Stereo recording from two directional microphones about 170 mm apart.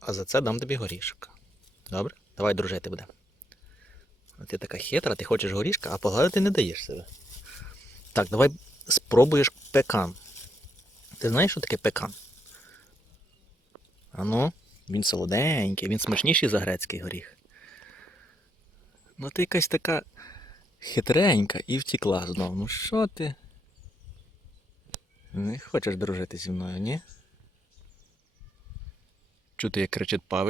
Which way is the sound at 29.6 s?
5° left (ahead or behind).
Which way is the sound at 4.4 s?
10° left (ahead or behind).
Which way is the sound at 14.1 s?
10° left (ahead or behind).